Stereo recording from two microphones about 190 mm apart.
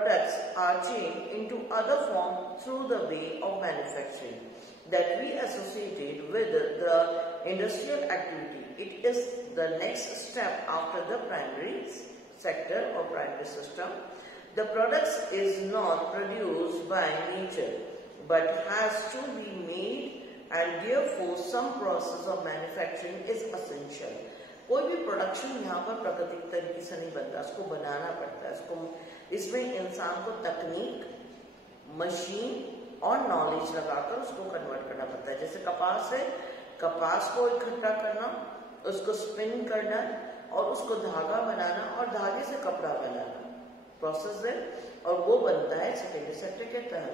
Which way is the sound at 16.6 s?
15° left (ahead or behind).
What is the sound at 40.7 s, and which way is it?
A man's voice, 15° left (ahead or behind).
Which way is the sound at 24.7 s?
20° left (ahead or behind).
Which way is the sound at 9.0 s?
15° left (ahead or behind).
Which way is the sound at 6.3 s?
15° left (ahead or behind).